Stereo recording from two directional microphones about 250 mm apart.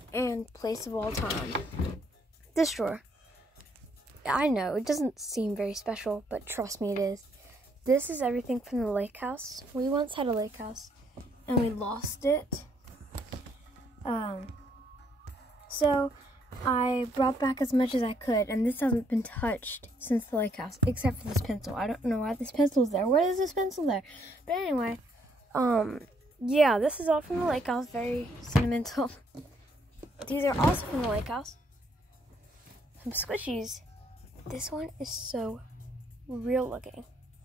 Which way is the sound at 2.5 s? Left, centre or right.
Centre.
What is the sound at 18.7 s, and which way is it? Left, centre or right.
A woman's voice, centre.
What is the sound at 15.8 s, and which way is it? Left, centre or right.
A woman's voice, centre.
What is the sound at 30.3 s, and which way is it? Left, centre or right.
A woman's voice, centre.